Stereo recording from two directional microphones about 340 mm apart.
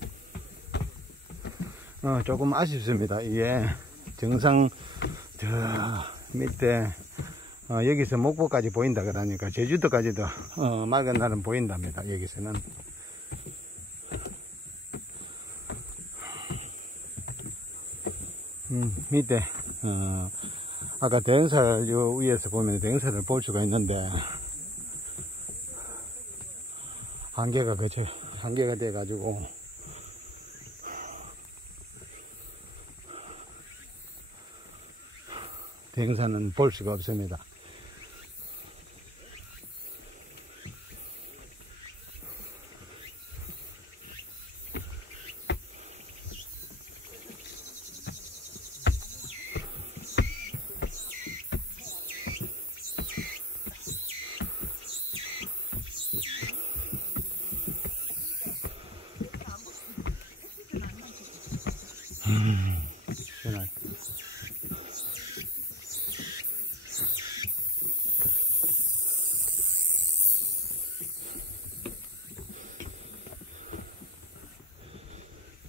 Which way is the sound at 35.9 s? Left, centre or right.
Centre.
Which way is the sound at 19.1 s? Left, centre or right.
Centre.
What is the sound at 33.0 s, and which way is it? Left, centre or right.
Dog, centre.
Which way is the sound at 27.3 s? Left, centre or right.
Centre.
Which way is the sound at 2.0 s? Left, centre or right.
Centre.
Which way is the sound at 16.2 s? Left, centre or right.
Centre.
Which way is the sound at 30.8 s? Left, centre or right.
Right.